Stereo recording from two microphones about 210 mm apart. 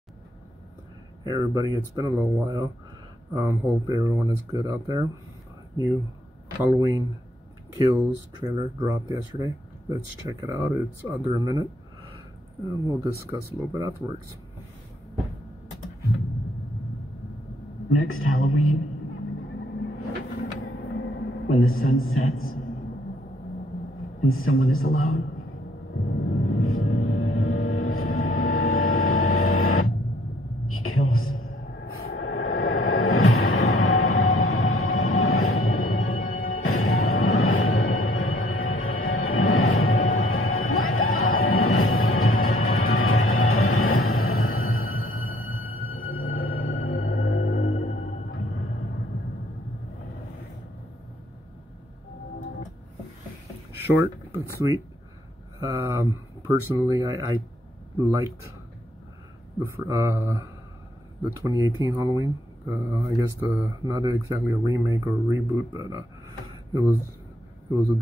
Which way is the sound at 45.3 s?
80° left.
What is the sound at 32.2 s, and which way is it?
Vehicle, 70° left (ahead or behind).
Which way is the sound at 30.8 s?
85° left.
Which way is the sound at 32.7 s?
80° left.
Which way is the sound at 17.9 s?
75° left (ahead or behind).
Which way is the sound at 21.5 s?
85° left.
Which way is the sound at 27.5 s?
75° left (ahead or behind).